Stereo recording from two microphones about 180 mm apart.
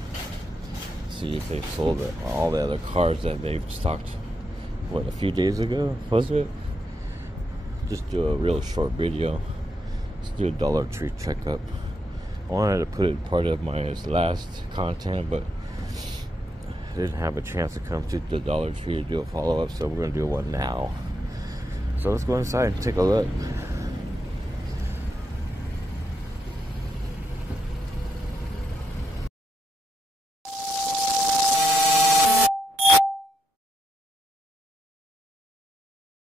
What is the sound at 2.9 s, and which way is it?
Speech, 35° right (ahead or behind).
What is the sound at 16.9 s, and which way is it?
Speech, 15° right (ahead or behind).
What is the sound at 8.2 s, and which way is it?
Speech, 30° right (ahead or behind).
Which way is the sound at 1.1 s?
30° right (ahead or behind).